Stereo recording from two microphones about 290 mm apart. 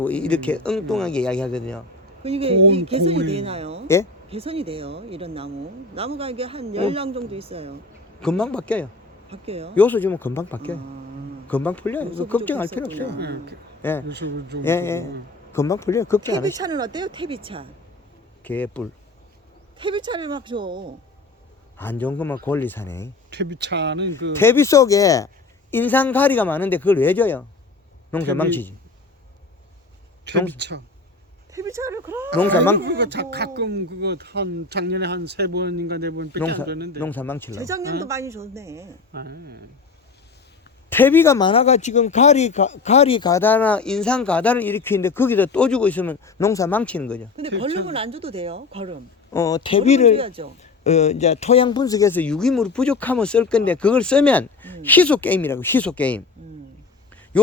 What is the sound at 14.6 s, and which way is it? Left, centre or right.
Speech, centre.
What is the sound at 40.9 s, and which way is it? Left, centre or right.
Speech, centre.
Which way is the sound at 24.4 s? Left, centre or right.
Centre.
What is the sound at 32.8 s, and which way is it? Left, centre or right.
Speech, right.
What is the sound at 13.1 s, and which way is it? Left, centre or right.
A woman's voice, right.